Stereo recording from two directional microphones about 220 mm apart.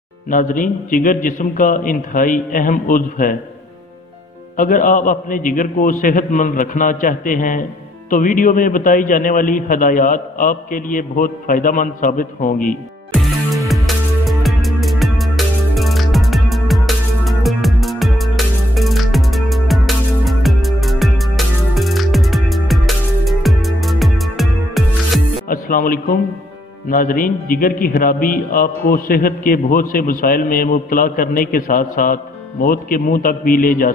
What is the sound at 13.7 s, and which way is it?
Music, centre (ahead or behind).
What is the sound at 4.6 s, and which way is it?
A man's voice, 35° left (ahead or behind).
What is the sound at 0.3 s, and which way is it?
A man's voice, 40° left (ahead or behind).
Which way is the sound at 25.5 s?
40° left (ahead or behind).